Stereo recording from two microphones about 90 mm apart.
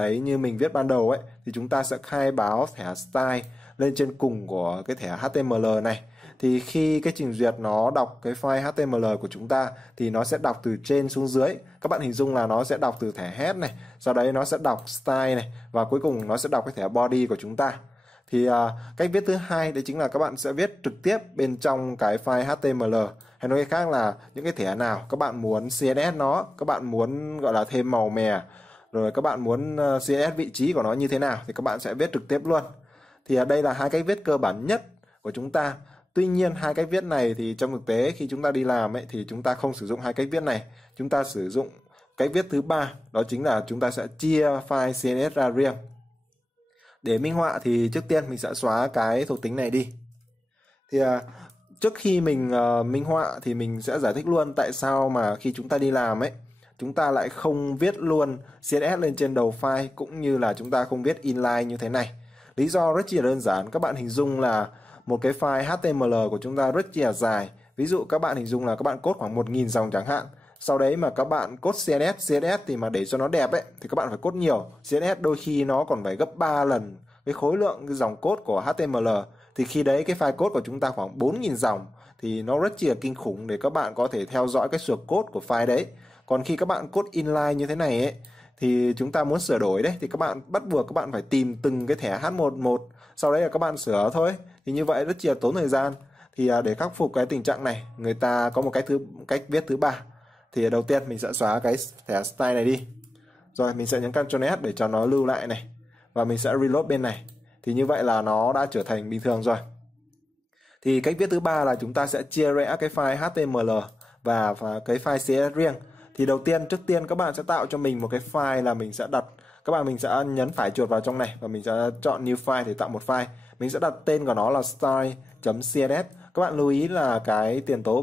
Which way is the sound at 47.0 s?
Centre (ahead or behind).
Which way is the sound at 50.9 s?
5° right (ahead or behind).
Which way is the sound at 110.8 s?
Centre (ahead or behind).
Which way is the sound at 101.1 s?
20° right (ahead or behind).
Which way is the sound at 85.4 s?
10° left (ahead or behind).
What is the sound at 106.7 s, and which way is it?
Speech, 20° left (ahead or behind).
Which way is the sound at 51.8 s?
15° left (ahead or behind).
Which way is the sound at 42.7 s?
Centre (ahead or behind).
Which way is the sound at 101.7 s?
25° right (ahead or behind).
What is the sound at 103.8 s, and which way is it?
A man's voice, 15° left (ahead or behind).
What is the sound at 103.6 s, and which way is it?
Speech, 25° left (ahead or behind).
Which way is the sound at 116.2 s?
25° left (ahead or behind).